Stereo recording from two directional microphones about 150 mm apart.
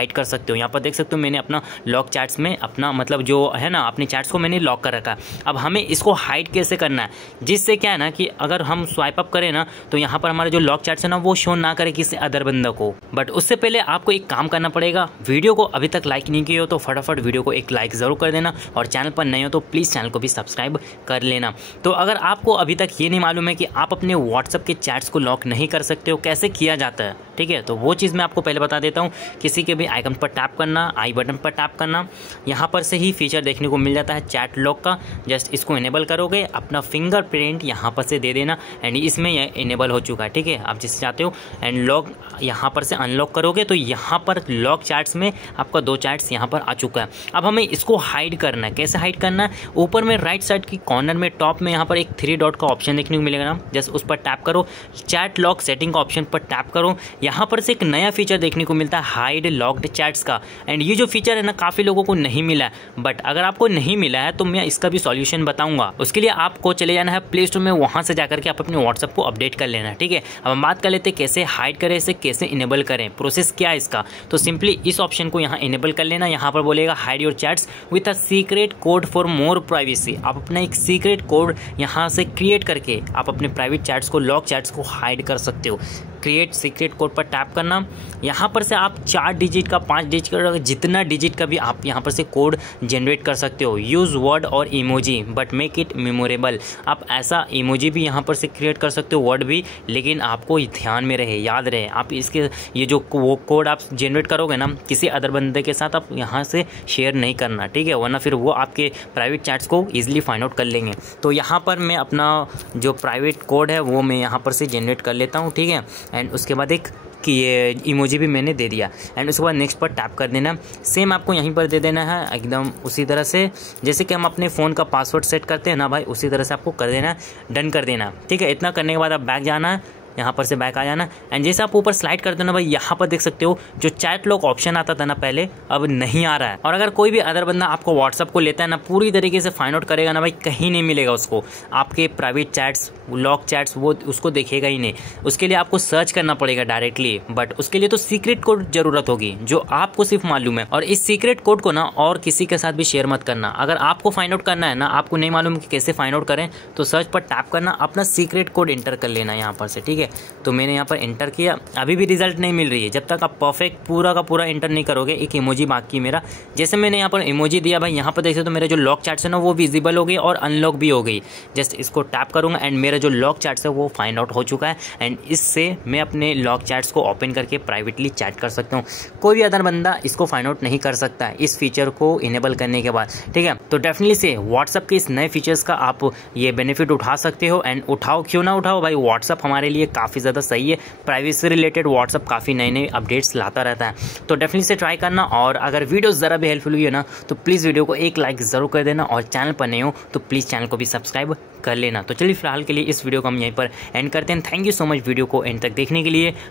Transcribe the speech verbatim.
Hide कर सकते हो। यहाँ पर देख सकते हो मैंने अपना लॉक चार्ट्स में अपना मतलब जो है ना अपने चार्ट्स को मैंने लॉक कर रखा। अब हमें इसको हाइड कैसे करना है, जिससे क्या है ना कि अगर हम स्वाइप अप करें ना तो यहाँ पर हमारे जो लॉक चार्ट्स है ना वो शो ना करे किसी अदर बंदे को। बट उससे पहले आपको एक काम करना पड़ेगा, वीडियो को अभी तक लाइक नहीं किया हो तो फटाफट वीडियो को एक लाइक ज़रूर कर देना, और चैनल पर नए हो तो प्लीज़ चैनल को भी सब्सक्राइब कर लेना। तो अगर आपको अभी तक ये नहीं मालूम है कि आप अपने व्हाट्सएप के चैट्स को लॉक नहीं कर सकते हो, कैसे किया जाता है, ठीक है, तो वो चीज़ मैं आपको पहले बता देता हूँ। किसी के भी आइकन पर टैप करना, आई बटन पर टैप करना, यहाँ पर से ही फीचर देखने को मिल जाता है चैट लॉक का। जस्ट इसको इनेबल करोगे, अपना फिंगरप्रिंट यहाँ पर से दे देना एंड इसमें यह इनेबल हो चुका है, ठीक है। आप जिससे चाहते हो एंड लॉक यहाँ पर से अनलॉक करोगे तो यहाँ पर लॉक चैट्स में आपका दो चैट्स यहाँ पर आ चुका है। अब हमें इसको हाइड करना है। कैसे हाइड करना है, ऊपर में राइट साइड की कॉर्नर में टॉप में यहाँ पर एक थ्री डॉट का ऑप्शन देखने को मिलेगा ना, जस्ट उस पर टैप करो, चैट लॉक सेटिंग का ऑप्शन पर टैप करो। यहाँ पर से एक नया फीचर देखने को मिलता है हाइड लॉक्ड चैट्स का, एंड ये जो फीचर है ना काफ़ी लोगों को नहीं मिला है, बट अगर आपको नहीं मिला है तो मैं इसका भी सॉल्यूशन बताऊंगा। उसके लिए आपको चले जाना है प्ले स्टोर में, वहाँ से जाकर के आप अपने व्हाट्सएप को अपडेट कर लेना, ठीक है। अब हम बात कर लेते हैं कैसे हाइड करें, इसे कैसे इनेबल करें, प्रोसेस क्या है इसका। तो सिंपली इस ऑप्शन को यहाँ इनेबल कर लेना। यहाँ पर बोलेगा hide your chats with a secret code for more privacy. आप अपना एक सीक्रेट कोड यहाँ से क्रिएट करके आप अपने प्राइवेट चैट्स को, लॉक चैट्स को हाइड कर सकते हो। क्रिएट सीक्रेट कोड पर टैप करना, यहाँ पर से आप चार डिजिट का, पाँच डिजिट का, जितना डिजिट का भी आप यहाँ पर से कोड जनरेट कर सकते हो। यूज़ वर्ड और emoji but make it memorable. आप ऐसा इमोजी भी यहाँ पर से क्रिएट कर सकते हो, वर्ड भी, लेकिन आपको ध्यान में रहे, याद रहे। आप इसके ये जो वो कोड आप जनरेट करोगे ना किसी अदर बंदे के साथ आप यहाँ से शेयर नहीं करना, ठीक है, वरना फिर वो आपके प्राइवेट चैट्स को ईजिली फाइंड आउट कर लेंगे। तो यहाँ पर मैं अपना जो प्राइवेट कोड है वो मैं यहाँ पर से जनरेट कर लेता हूँ, ठीक है। एंड उसके बाद एक कि ये इमोजी भी मैंने दे दिया एंड उसके बाद नेक्स्ट पर टैप कर देना। सेम आपको यहीं पर दे देना है एकदम उसी तरह से जैसे कि हम अपने फ़ोन का पासवर्ड सेट करते हैं ना भाई, उसी तरह से आपको कर देना, डन कर देना, ठीक है। इतना करने के बाद आप बैक जाना है, यहाँ पर से बैक आ जाना एंड जैसे आप ऊपर स्लाइड करते हो ना भाई, यहाँ पर देख सकते हो जो चैट लॉक ऑप्शन आता था ना पहले, अब नहीं आ रहा है। और अगर कोई भी अदर बंदा आपको व्हाट्सअप को लेता है ना, पूरी तरीके से फाइंड आउट करेगा ना भाई, कहीं नहीं मिलेगा उसको आपके प्राइवेट चैट्स, लॉक चैट्स, वो उसको देखेगा ही नहीं। उसके लिए आपको सर्च करना पड़ेगा डायरेक्टली, बट उसके लिए तो सीक्रेट कोड जरूरत होगी जो आपको सिर्फ मालूम है। और इस सीक्रेट कोड को ना और किसी के साथ भी शेयर मत करना। अगर आपको फाइंड आउट करना है ना, आपको नहीं मालूम कि कैसे फाइंड आउट करें, तो सर्च पर टैप करना, अपना सीक्रेट कोड एंटर कर लेना यहाँ पर से, ठीक है। तो मैंने यहाँ पर एंटर किया, अभी भी रिजल्ट नहीं मिल रही है। जब तक आप परफेक्ट पूरा का पूरा एंटर नहीं करोगे, एक इमोजी बाकी मेरा, जैसे मैंने यहाँ पर इमोजी दिया भाई, यहाँ पर देखते तो मेरे जो लॉक चैट्स है ना वो विजिबल हो गई और अनलॉक भी हो गई। जस्ट इसको टैप करूँगा एंड मेरा जो लॉक चैट्स है वो फाइंड आउट हो चुका है एंड इससे मैं अपने लॉक चैट्स को ओपन करके प्राइवेटली चैट कर सकता हूँ। कोई भी अदर बंदा इसको फाइंड आउट नहीं कर सकता है इस फीचर को इनेबल करने के बाद, ठीक है। तो डेफिनेटली से व्हाट्सअप के इस नए फीचर्स का आप ये बेनिफिट उठा सकते हो एंड उठाओ, क्यों ना उठाओ भाई। व्हाट्सअप हमारे लिए काफ़ी ज़्यादा सही है, प्राइवेसी रिलेटेड व्हाट्सअप काफ़ी नए नए अपडेट्स लाता रहता है। तो डेफिनेटली से ट्राई करना, और अगर वीडियो ज़रा भी हेल्पफुल हुई है ना तो प्लीज़ वीडियो को एक लाइक ज़रूर कर देना, और चैनल पर नए हो तो प्लीज़ चैनल को भी सब्सक्राइब कर लेना। तो चलिए फिलहाल के लिए इस वीडियो को हम यहीं पर एंड करते हैं। Thank you so much video को एंड तक देखने के लिए।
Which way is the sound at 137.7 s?
10° left (ahead or behind).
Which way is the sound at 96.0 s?
Centre (ahead or behind).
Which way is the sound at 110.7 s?
25° left (ahead or behind).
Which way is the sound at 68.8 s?
Centre (ahead or behind).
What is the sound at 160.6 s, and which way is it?
A man's voice, 20° left (ahead or behind).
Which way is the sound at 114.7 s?
25° left (ahead or behind).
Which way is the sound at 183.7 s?
10° left (ahead or behind).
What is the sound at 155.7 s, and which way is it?
A woman's voice, 10° left (ahead or behind).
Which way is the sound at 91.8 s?
15° left (ahead or behind).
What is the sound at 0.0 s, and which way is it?
Speech, 15° left (ahead or behind).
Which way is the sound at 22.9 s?
15° left (ahead or behind).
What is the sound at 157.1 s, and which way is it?
Speech, 15° left (ahead or behind).